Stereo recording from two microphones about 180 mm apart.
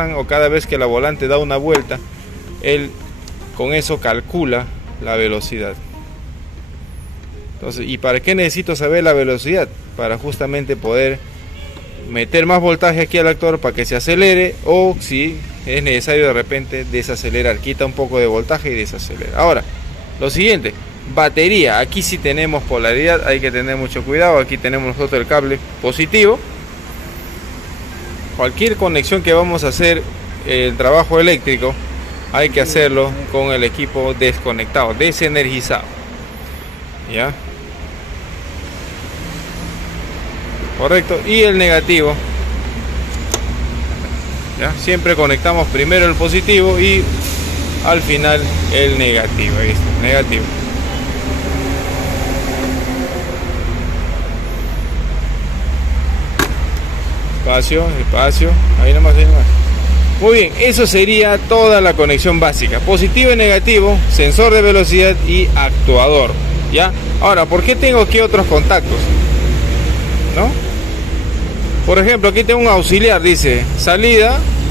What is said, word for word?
o cada vez que la volante da una vuelta, él con eso calcula la velocidad. Entonces, ¿y para qué necesito saber la velocidad? Para justamente poder meter más voltaje aquí al actor para que se acelere, o si es necesario de repente desacelerar, quita un poco de voltaje y desacelera. Ahora, lo siguiente, batería. Aquí sí tenemos polaridad, hay que tener mucho cuidado. Aquí tenemos nosotros el cable positivo. Cualquier conexión que vamos a hacer, el trabajo eléctrico, hay que hacerlo con el equipo desconectado, desenergizado, ¿ya? Correcto. Y el negativo, ¿ya? Siempre conectamos primero el positivo y al final el negativo. Ahí está, negativo. Espacio, espacio, ahí nomás, ahí nomás. Muy bien, eso sería toda la conexión básica. Positivo y negativo, sensor de velocidad y actuador, ¿ya? Ahora, ¿por qué tengo aquí otros contactos? ¿No? Por ejemplo, aquí tengo un auxiliar, dice salida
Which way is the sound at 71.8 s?
35° left (ahead or behind).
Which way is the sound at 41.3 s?
35° left (ahead or behind).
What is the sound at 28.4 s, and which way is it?
Speech, 35° left (ahead or behind).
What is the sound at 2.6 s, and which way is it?
Speech, 35° left (ahead or behind).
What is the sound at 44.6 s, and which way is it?
Speech, 25° left (ahead or behind).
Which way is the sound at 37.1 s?
30° left (ahead or behind).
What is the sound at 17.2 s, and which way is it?
Speech, 35° left (ahead or behind).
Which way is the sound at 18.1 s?
20° left (ahead or behind).